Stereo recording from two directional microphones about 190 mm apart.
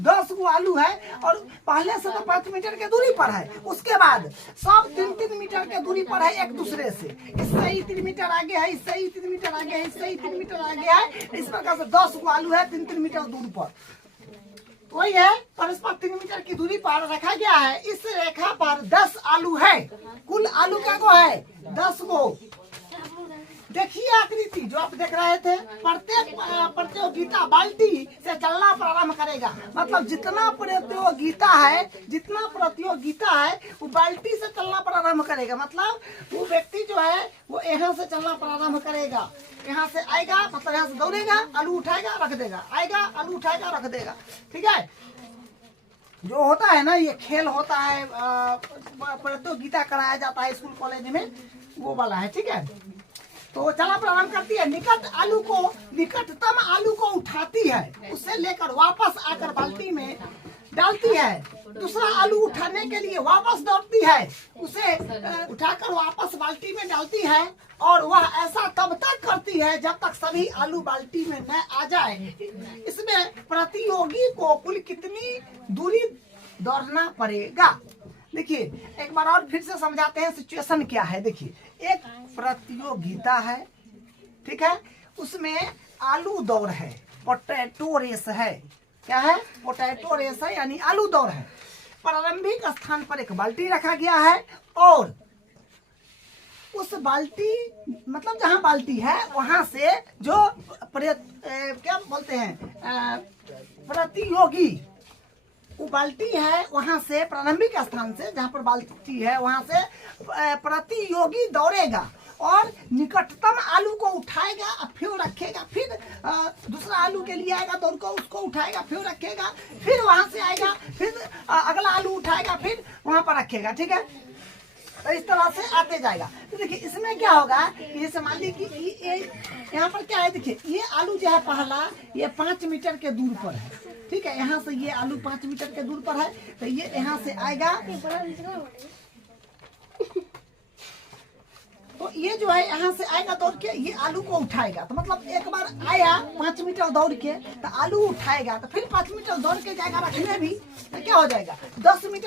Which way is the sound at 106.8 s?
5° right (ahead or behind).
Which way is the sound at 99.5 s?
Centre (ahead or behind).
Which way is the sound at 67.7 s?
10° left (ahead or behind).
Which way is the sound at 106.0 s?
40° right (ahead or behind).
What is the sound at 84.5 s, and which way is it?
Speech, 5° left (ahead or behind).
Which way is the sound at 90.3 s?
10° right (ahead or behind).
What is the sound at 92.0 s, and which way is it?
A woman's voice, 5° left (ahead or behind).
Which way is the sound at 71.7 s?
25° left (ahead or behind).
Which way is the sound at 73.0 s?
20° left (ahead or behind).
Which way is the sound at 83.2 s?
15° left (ahead or behind).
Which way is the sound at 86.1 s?
Centre (ahead or behind).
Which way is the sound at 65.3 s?
20° left (ahead or behind).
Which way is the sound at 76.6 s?
10° left (ahead or behind).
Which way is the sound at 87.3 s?
10° left (ahead or behind).